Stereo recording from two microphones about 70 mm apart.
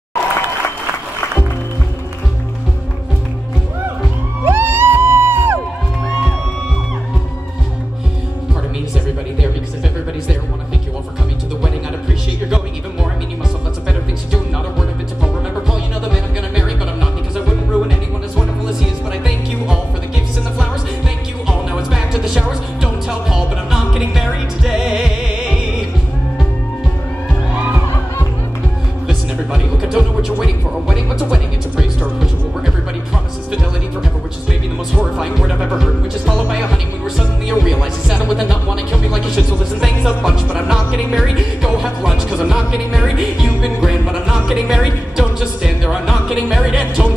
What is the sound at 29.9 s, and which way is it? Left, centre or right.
Music, centre.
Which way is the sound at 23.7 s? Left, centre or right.
Centre.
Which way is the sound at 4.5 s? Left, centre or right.
Right.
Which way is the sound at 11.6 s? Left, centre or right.
Centre.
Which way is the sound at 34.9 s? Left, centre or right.
Centre.